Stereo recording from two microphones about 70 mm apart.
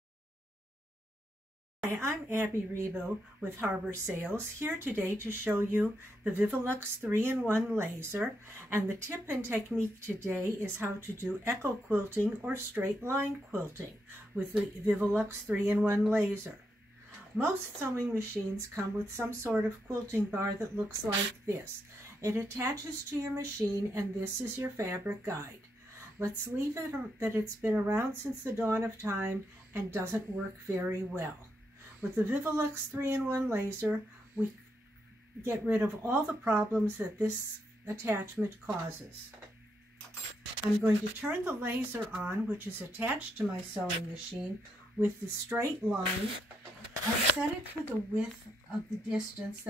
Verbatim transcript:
Hi, I'm Abby Rebo with Harbor Sales, here today to show you the Vivilux three in one laser, and the tip and technique today is how to do echo quilting or straight line quilting with the Vivilux three in one laser. Most sewing machines come with some sort of quilting bar that looks like this. It attaches to your machine, and this is your fabric guide. Let's leave it that it's been around since the dawn of time and doesn't work very well. With the Vivilux three in one laser, we get rid of all the problems that this attachment causes. I'm going to turn the laser on, which is attached to my sewing machine, with the straight line, and set it for the width of the distance that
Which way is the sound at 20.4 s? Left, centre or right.
Right.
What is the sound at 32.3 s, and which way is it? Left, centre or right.
Speech, right.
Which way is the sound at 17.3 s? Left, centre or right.
Right.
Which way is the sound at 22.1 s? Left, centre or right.
Right.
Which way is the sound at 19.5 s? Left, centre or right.
Right.